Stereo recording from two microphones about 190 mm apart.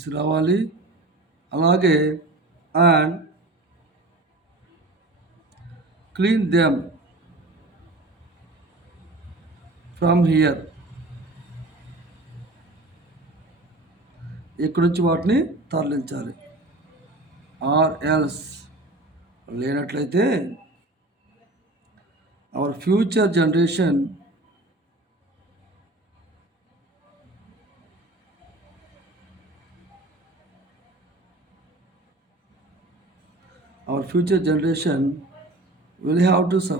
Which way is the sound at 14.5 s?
60° right (ahead or behind).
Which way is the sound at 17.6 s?
65° right (ahead or behind).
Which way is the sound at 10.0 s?
60° right (ahead or behind).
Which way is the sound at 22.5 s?
55° right (ahead or behind).